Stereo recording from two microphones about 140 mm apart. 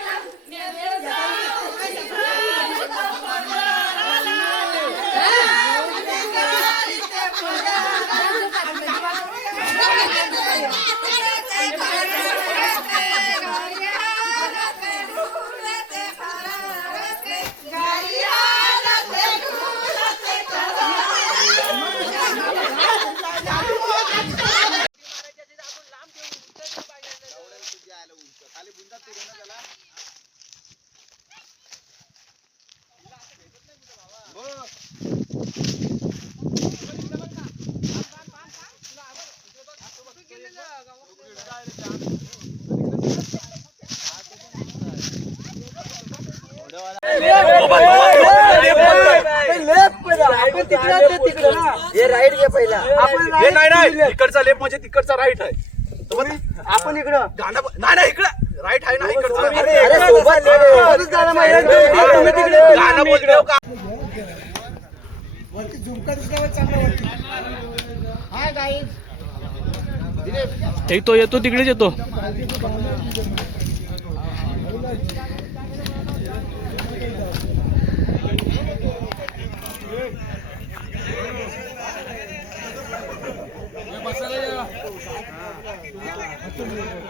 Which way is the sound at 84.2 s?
Centre (ahead or behind).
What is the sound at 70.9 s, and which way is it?
Speech, 5° right (ahead or behind).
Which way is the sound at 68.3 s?
30° left (ahead or behind).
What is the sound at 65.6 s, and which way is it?
Speech, 70° left (ahead or behind).